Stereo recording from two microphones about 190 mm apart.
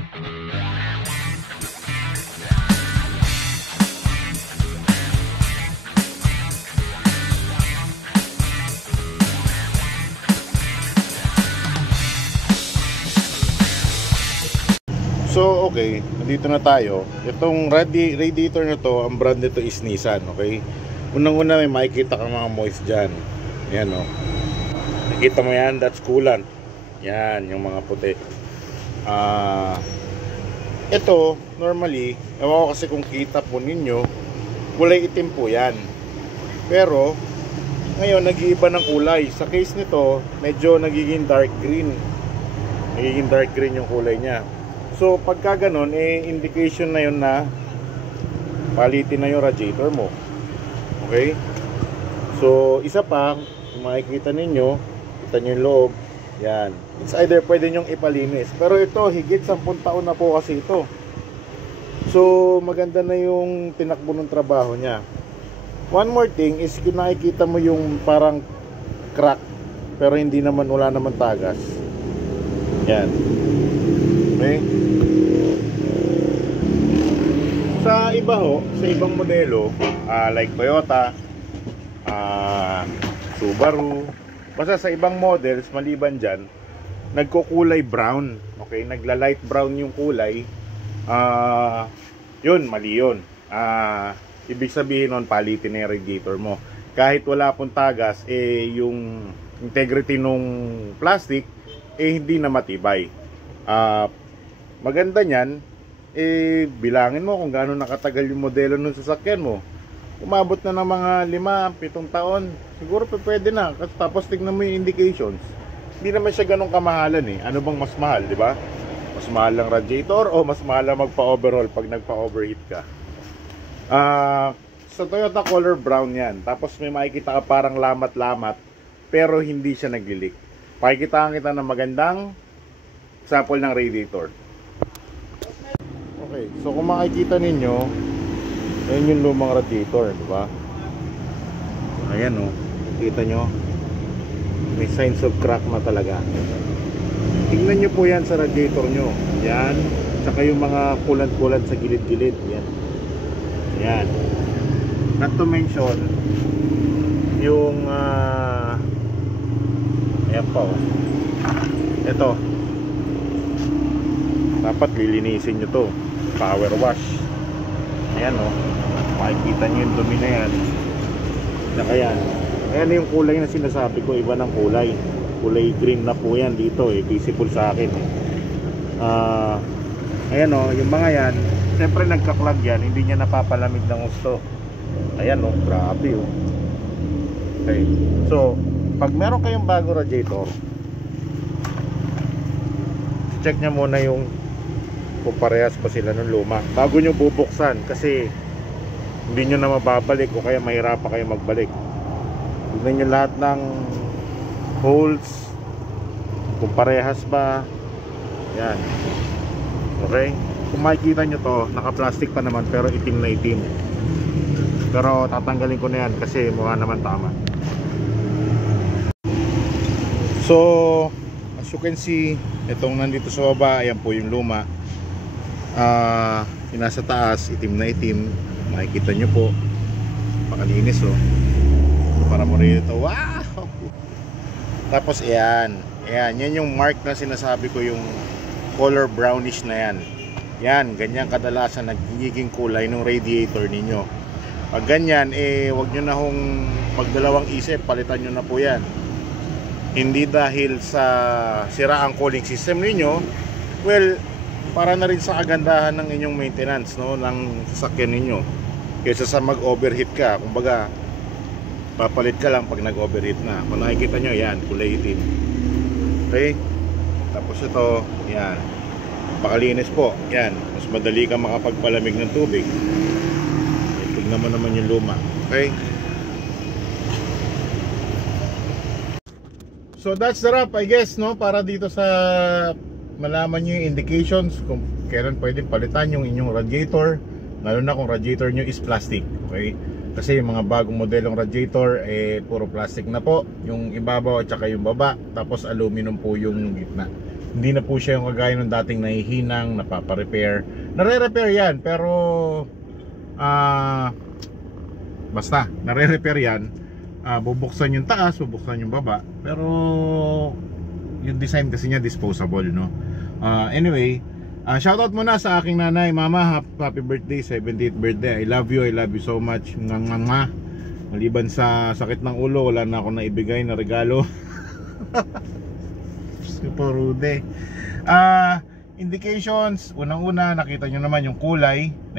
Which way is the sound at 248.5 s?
5° left (ahead or behind).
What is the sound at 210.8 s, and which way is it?
Speech, 5° left (ahead or behind).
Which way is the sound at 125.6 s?
10° left (ahead or behind).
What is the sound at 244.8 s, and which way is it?
Speech, 10° left (ahead or behind).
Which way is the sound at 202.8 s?
10° left (ahead or behind).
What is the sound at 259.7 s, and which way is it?
Speech, 5° left (ahead or behind).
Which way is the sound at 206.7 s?
15° left (ahead or behind).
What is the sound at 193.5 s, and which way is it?
Speech, centre (ahead or behind).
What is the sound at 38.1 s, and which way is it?
Speech, 5° left (ahead or behind).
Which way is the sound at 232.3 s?
5° left (ahead or behind).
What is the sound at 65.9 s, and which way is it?
A man's voice, 5° right (ahead or behind).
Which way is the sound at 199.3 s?
10° left (ahead or behind).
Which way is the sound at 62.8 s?
5° right (ahead or behind).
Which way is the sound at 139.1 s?
5° left (ahead or behind).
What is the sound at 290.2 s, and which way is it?
Speech, 15° left (ahead or behind).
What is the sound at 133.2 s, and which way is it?
A man's voice, 15° left (ahead or behind).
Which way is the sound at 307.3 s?
15° left (ahead or behind).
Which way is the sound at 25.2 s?
5° right (ahead or behind).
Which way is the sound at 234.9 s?
Centre (ahead or behind).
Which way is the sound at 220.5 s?
10° left (ahead or behind).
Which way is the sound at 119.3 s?
20° right (ahead or behind).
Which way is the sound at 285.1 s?
20° left (ahead or behind).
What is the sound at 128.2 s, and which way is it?
A man's voice, 15° left (ahead or behind).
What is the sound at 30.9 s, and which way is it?
Speech, 10° right (ahead or behind).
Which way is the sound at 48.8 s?
5° right (ahead or behind).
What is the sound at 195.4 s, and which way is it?
Speech, centre (ahead or behind).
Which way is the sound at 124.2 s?
20° right (ahead or behind).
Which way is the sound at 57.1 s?
10° right (ahead or behind).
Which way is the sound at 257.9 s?
10° left (ahead or behind).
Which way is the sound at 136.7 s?
5° left (ahead or behind).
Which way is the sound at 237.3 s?
5° left (ahead or behind).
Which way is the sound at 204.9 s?
15° left (ahead or behind).